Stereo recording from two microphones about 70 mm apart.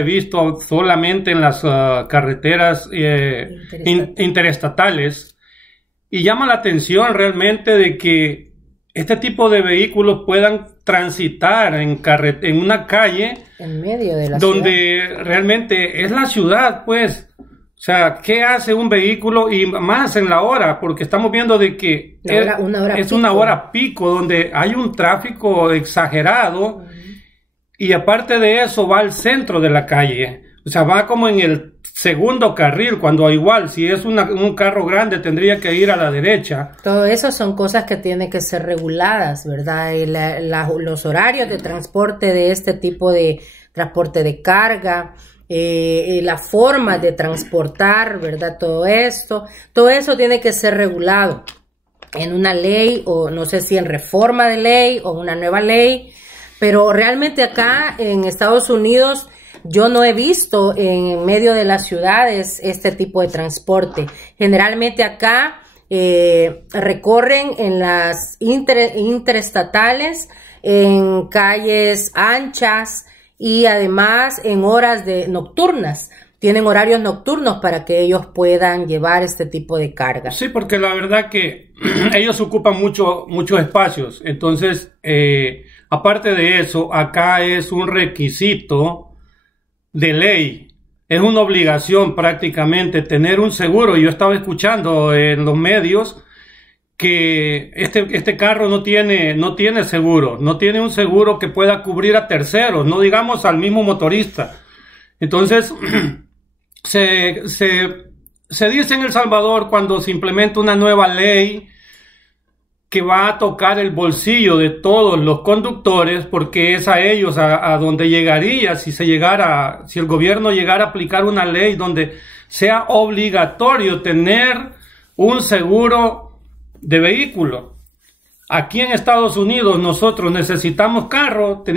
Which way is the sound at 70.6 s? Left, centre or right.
Right.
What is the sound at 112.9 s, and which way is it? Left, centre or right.
Speech, left.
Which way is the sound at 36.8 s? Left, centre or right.
Right.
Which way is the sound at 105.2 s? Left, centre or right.
Left.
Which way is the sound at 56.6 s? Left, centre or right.
Right.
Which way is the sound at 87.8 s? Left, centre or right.
Left.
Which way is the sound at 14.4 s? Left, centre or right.
Centre.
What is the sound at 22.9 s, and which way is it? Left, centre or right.
Speech, left.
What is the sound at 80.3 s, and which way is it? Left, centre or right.
Speech, left.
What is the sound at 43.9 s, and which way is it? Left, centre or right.
Speech, right.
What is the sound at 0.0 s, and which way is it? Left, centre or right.
Speech, left.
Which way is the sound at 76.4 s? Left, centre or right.
Right.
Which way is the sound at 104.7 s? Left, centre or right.
Centre.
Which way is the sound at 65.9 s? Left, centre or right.
Right.